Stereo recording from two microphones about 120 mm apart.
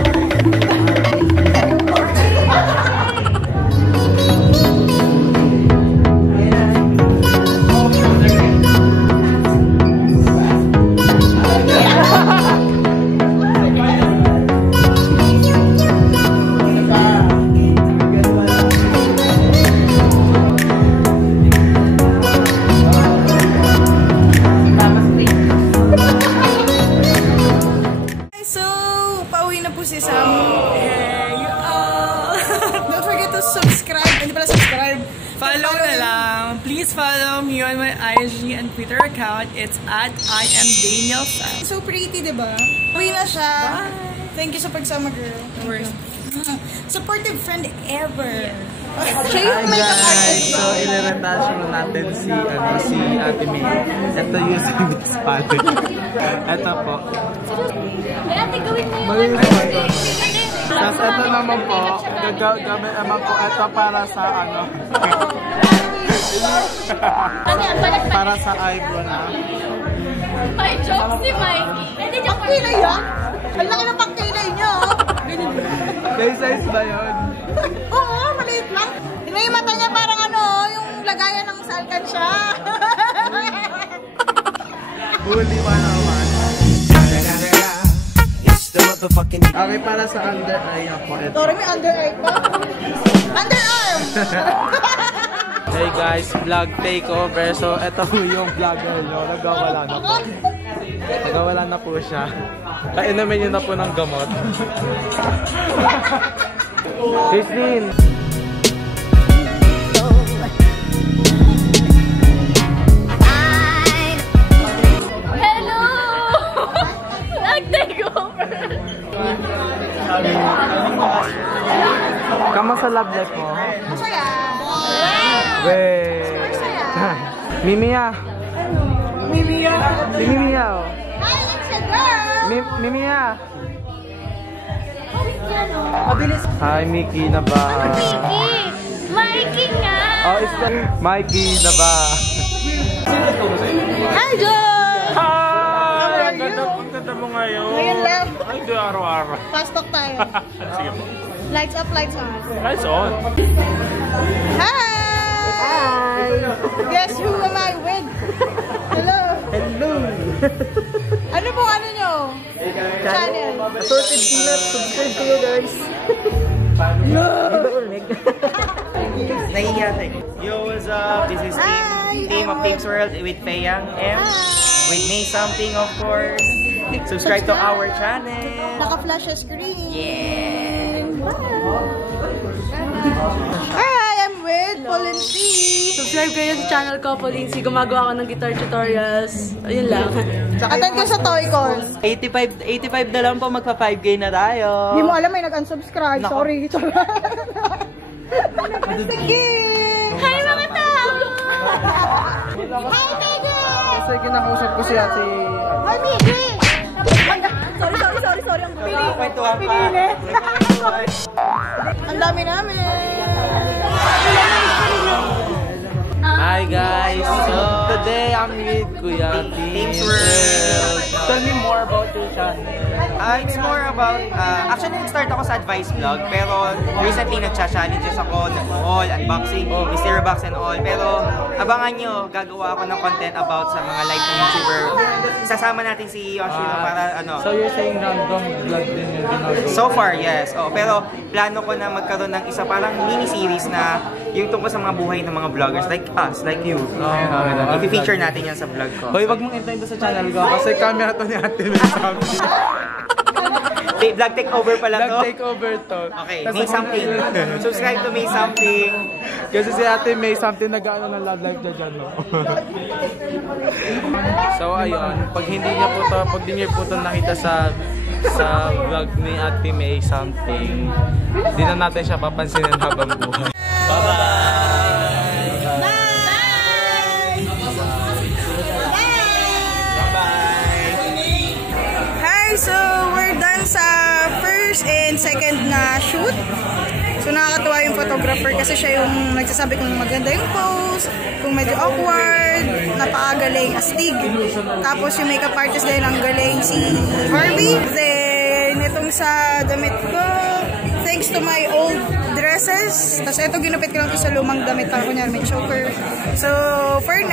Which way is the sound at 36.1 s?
5° right (ahead or behind).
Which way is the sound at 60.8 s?
15° right (ahead or behind).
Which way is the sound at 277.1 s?
85° right.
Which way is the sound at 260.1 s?
10° right (ahead or behind).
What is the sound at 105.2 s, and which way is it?
Speech, 15° left (ahead or behind).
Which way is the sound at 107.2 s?
20° right (ahead or behind).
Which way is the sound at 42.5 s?
5° right (ahead or behind).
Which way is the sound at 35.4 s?
10° left (ahead or behind).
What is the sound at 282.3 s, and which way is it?
Music, 25° left (ahead or behind).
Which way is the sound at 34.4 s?
Centre (ahead or behind).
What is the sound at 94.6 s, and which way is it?
Snicker, 10° left (ahead or behind).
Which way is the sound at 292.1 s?
25° left (ahead or behind).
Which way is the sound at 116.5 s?
Centre (ahead or behind).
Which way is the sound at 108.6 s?
Centre (ahead or behind).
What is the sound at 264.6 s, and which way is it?
Speech, 5° right (ahead or behind).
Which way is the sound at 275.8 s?
75° right (ahead or behind).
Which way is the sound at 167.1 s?
15° left (ahead or behind).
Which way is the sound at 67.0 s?
15° right (ahead or behind).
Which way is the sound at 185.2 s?
Centre (ahead or behind).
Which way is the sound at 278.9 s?
90° right.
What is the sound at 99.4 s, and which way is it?
Speech, 20° right (ahead or behind).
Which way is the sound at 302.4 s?
20° left (ahead or behind).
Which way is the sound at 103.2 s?
Centre (ahead or behind).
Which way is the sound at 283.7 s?
30° left (ahead or behind).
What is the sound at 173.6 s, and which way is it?
A woman's voice, 15° left (ahead or behind).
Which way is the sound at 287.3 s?
40° left (ahead or behind).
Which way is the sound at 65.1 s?
Centre (ahead or behind).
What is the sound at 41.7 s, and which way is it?
Speech, 40° right (ahead or behind).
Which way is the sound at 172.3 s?
15° right (ahead or behind).